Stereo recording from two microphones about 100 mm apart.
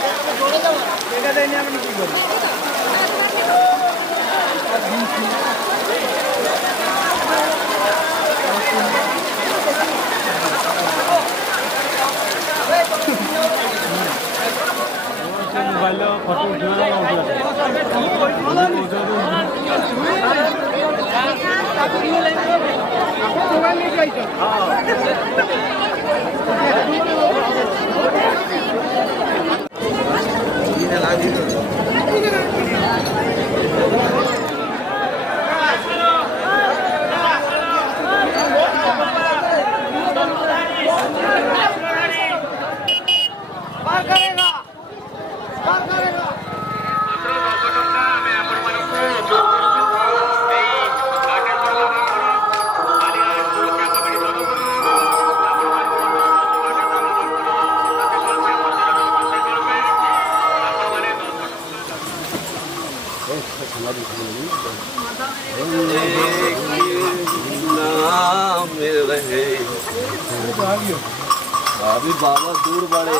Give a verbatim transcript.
mobile photo अभी बाबा दूर बड़े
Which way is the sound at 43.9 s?
15° left (ahead or behind).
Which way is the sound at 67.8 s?
5° left (ahead or behind).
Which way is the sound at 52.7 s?
5° left (ahead or behind).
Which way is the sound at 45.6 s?
55° left (ahead or behind).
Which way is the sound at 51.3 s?
10° left (ahead or behind).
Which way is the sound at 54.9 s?
5° left (ahead or behind).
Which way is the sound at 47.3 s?
10° left (ahead or behind).